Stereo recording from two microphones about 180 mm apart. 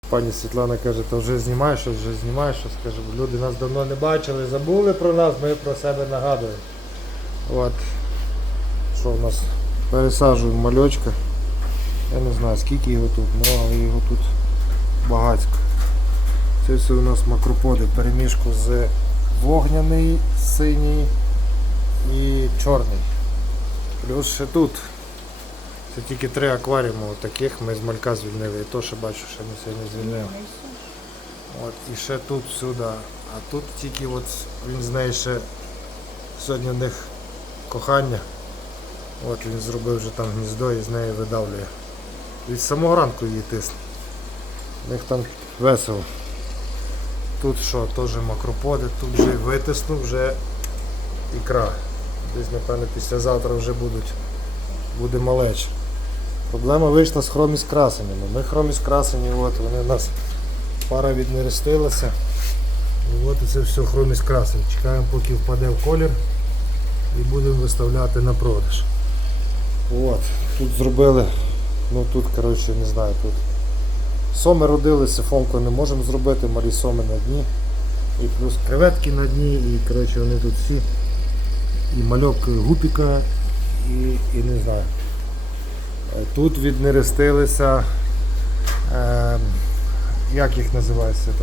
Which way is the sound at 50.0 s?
10° left (ahead or behind).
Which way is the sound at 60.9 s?
25° right (ahead or behind).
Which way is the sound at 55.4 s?
35° right (ahead or behind).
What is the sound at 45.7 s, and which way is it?
Speech, 25° right (ahead or behind).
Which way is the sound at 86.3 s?
35° right (ahead or behind).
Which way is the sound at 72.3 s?
25° right (ahead or behind).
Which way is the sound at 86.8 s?
15° right (ahead or behind).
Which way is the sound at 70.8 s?
35° right (ahead or behind).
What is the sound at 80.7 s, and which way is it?
A man's voice, 25° right (ahead or behind).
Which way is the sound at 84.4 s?
50° right (ahead or behind).